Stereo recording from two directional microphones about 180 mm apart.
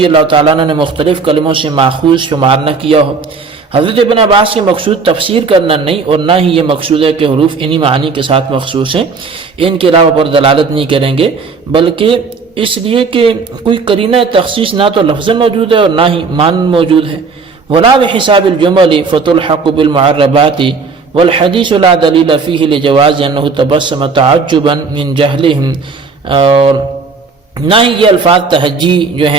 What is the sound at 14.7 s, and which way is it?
A man's voice, 30° right (ahead or behind).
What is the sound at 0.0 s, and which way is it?
A man's voice, 30° right (ahead or behind).